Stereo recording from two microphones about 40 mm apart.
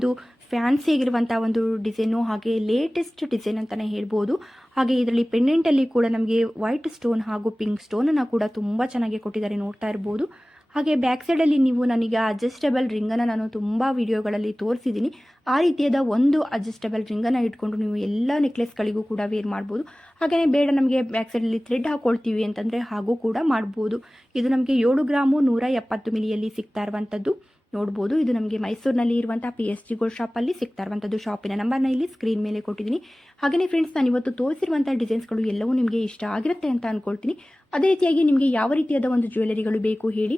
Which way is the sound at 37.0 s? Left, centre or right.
Left.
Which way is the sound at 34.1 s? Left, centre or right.
Left.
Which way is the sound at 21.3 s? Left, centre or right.
Centre.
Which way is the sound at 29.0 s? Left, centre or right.
Left.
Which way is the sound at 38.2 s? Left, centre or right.
Left.